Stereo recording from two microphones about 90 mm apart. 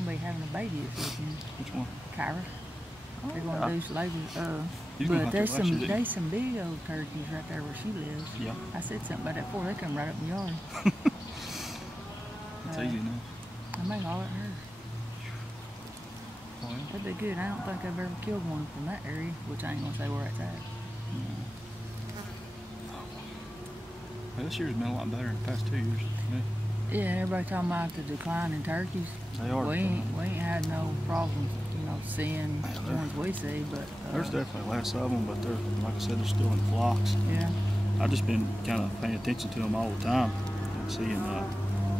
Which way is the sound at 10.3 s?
5° right (ahead or behind).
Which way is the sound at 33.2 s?
20° right (ahead or behind).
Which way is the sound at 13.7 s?
20° right (ahead or behind).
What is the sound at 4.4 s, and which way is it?
Speech, 5° right (ahead or behind).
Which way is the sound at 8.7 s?
20° right (ahead or behind).